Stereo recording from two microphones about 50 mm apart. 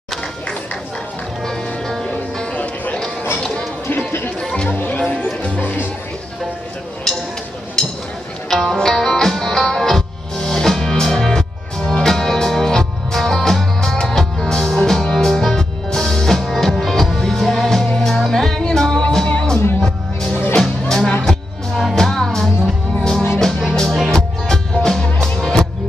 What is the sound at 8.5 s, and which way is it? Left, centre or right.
Music, centre.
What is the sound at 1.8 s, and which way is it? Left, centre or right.
Music, centre.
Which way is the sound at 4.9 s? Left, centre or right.
Left.